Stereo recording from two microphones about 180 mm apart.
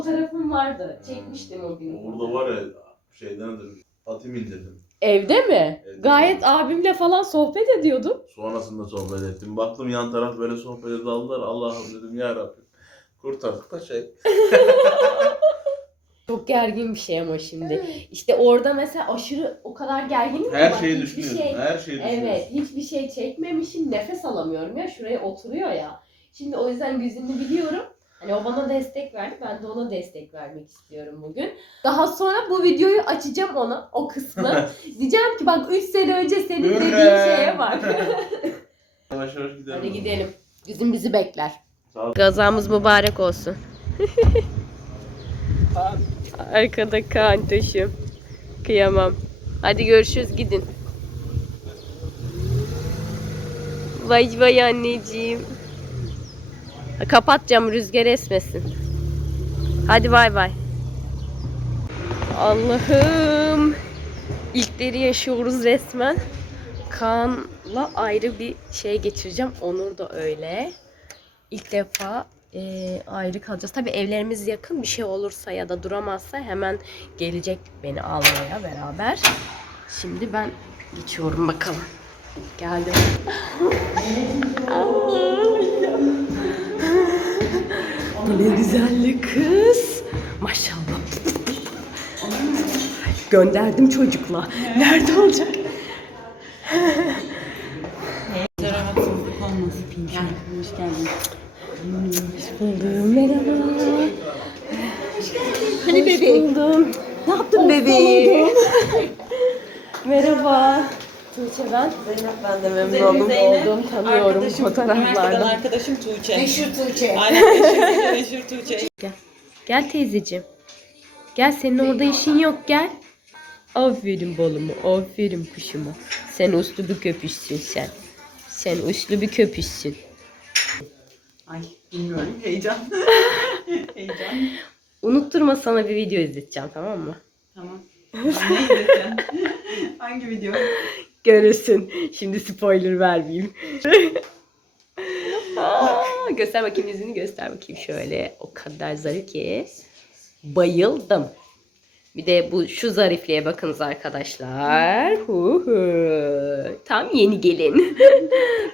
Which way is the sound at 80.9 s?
20° right (ahead or behind).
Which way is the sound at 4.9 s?
25° right (ahead or behind).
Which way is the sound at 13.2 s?
Centre (ahead or behind).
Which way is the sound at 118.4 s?
10° right (ahead or behind).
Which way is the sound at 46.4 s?
5° right (ahead or behind).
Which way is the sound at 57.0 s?
5° right (ahead or behind).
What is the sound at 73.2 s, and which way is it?
A woman's voice, 15° right (ahead or behind).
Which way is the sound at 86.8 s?
15° right (ahead or behind).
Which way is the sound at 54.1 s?
Centre (ahead or behind).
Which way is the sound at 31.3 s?
25° right (ahead or behind).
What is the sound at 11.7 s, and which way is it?
A woman's voice, 20° right (ahead or behind).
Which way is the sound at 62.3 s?
5° right (ahead or behind).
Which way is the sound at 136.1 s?
10° right (ahead or behind).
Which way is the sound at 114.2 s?
5° right (ahead or behind).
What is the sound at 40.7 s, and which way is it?
Speech, 25° right (ahead or behind).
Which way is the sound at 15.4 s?
30° right (ahead or behind).